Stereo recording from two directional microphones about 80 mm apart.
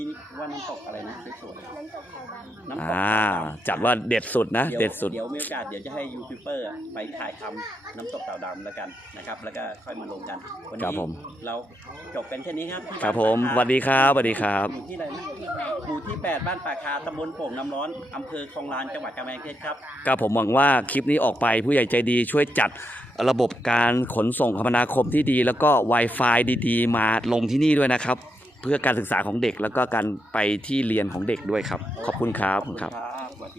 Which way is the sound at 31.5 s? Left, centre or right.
Centre.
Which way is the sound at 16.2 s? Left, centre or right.
Left.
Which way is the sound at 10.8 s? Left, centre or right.
Left.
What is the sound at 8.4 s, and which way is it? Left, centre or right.
Speech, left.